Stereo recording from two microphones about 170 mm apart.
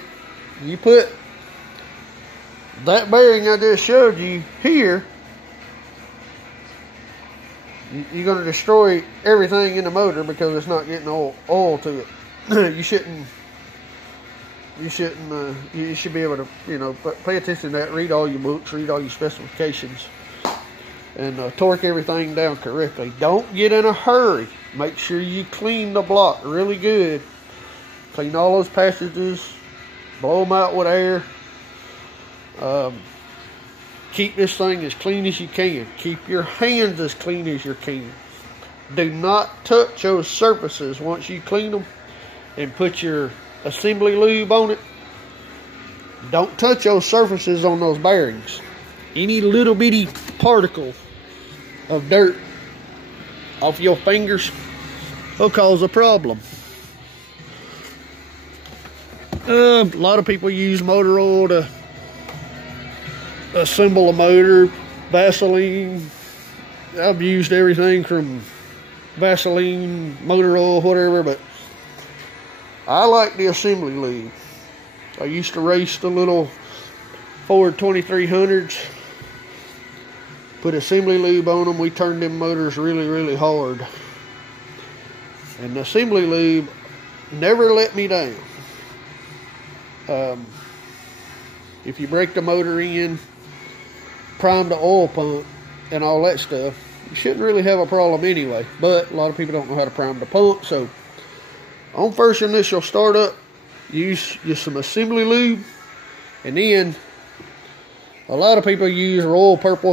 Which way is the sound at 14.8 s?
20° right (ahead or behind).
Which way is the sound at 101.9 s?
20° right (ahead or behind).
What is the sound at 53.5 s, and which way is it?
Speech, 40° right (ahead or behind).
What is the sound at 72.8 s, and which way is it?
Speech, 15° right (ahead or behind).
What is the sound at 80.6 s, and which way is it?
Speech, 20° right (ahead or behind).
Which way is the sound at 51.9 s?
35° right (ahead or behind).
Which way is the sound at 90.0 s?
20° right (ahead or behind).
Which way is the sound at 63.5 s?
55° right (ahead or behind).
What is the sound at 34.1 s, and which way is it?
Speech, 10° right (ahead or behind).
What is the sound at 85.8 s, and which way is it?
Speech, 15° right (ahead or behind).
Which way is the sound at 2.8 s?
30° right (ahead or behind).